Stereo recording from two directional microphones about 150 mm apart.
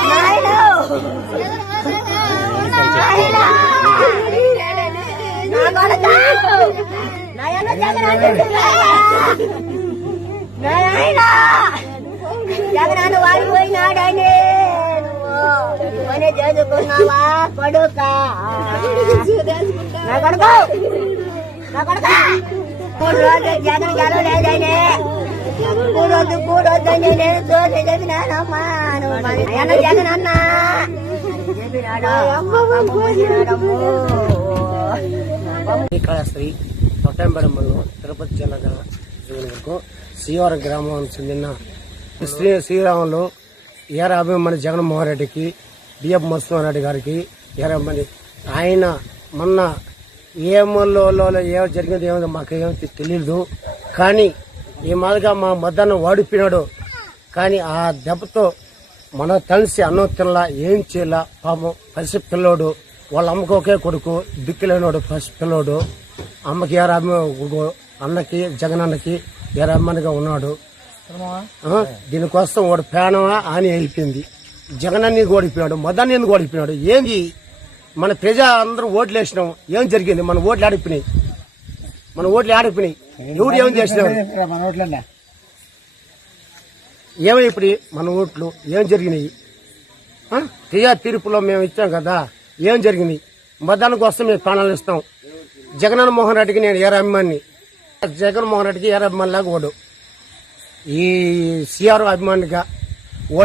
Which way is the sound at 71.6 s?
Centre (ahead or behind).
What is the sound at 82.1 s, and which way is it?
A man's voice, 5° right (ahead or behind).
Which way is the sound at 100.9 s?
5° right (ahead or behind).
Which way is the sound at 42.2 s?
Centre (ahead or behind).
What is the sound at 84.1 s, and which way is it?
Speech, 55° left (ahead or behind).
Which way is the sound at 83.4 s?
Centre (ahead or behind).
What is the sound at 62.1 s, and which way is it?
A man's voice, centre (ahead or behind).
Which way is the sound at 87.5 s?
5° right (ahead or behind).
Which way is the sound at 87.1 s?
15° right (ahead or behind).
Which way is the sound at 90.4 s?
10° right (ahead or behind).